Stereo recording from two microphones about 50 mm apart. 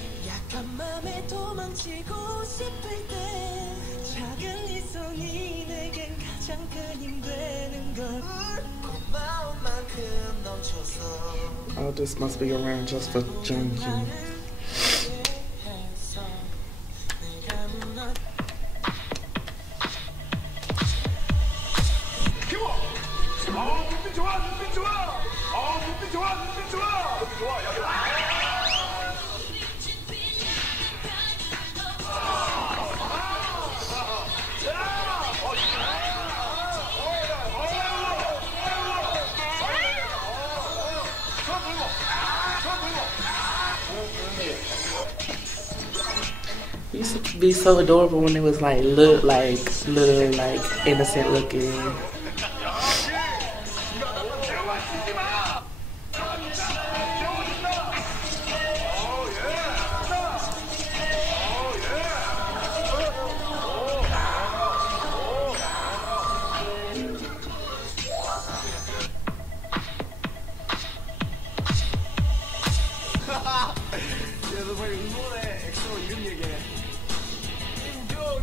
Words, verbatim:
약한 맘에 도망치고 싶을 때 작은 이 손이 내겐 가장 큰 힘 되는 걸 마음만큼 넘쳐서. Oh, this must be around just for Jungkook. He used to be so adorable when it was like look like little like innocent looking.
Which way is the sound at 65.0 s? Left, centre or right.
Left.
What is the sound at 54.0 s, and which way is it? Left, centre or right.
Music, left.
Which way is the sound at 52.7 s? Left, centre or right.
Centre.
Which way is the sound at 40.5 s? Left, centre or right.
Left.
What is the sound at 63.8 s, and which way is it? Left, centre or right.
Music, left.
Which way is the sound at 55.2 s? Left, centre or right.
Left.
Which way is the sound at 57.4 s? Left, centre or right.
Left.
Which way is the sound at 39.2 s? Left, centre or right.
Left.